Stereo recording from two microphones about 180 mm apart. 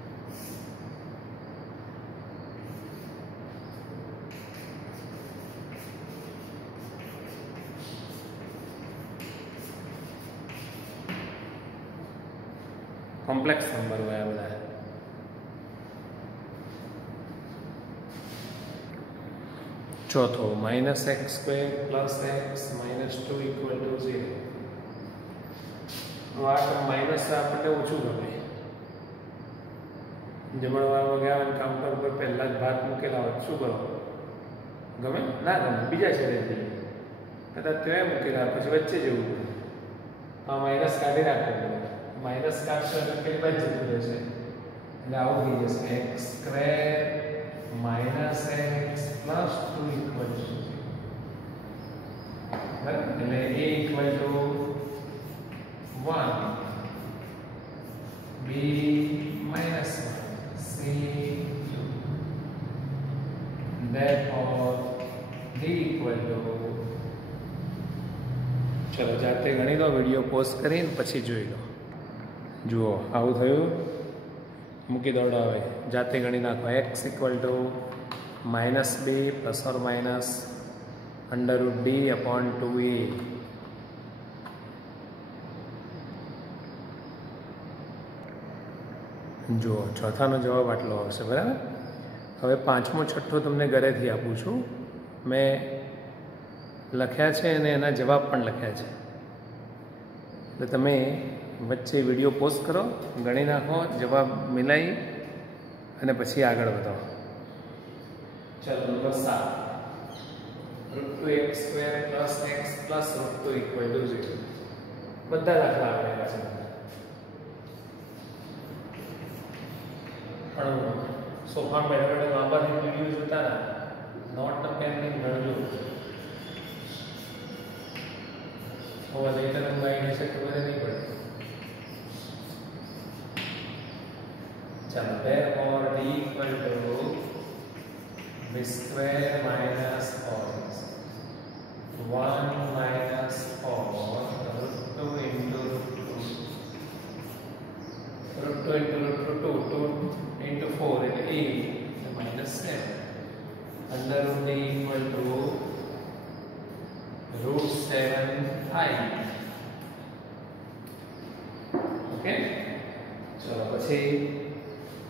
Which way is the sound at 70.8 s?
Centre (ahead or behind).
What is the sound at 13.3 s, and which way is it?
A man's voice, 15° right (ahead or behind).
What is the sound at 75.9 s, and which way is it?
A man's voice, 5° left (ahead or behind).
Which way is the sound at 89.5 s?
15° left (ahead or behind).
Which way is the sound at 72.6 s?
5° left (ahead or behind).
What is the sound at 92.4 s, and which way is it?
A man's voice, 20° left (ahead or behind).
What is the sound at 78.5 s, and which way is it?
Speech, 15° left (ahead or behind).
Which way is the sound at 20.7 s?
10° right (ahead or behind).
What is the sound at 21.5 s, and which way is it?
A man's voice, 30° right (ahead or behind).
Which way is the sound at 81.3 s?
20° left (ahead or behind).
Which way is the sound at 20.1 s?
10° left (ahead or behind).